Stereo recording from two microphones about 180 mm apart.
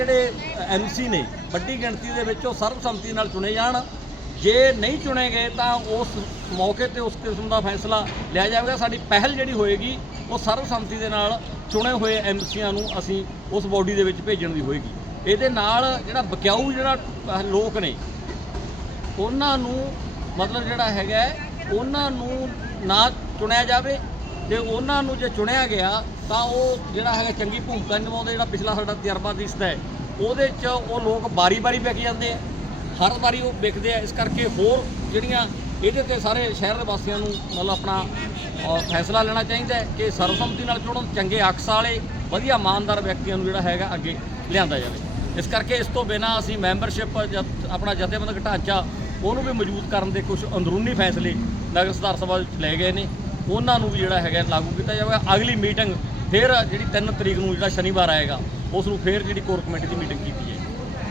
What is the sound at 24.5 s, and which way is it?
Speech, centre (ahead or behind).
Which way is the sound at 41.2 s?
10° right (ahead or behind).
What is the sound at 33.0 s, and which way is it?
Speech, 40° right (ahead or behind).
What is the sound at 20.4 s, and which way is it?
Speech, 10° right (ahead or behind).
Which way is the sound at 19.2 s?
10° right (ahead or behind).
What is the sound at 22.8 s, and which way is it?
Speech, 10° right (ahead or behind).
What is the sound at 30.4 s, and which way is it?
Speech, 5° right (ahead or behind).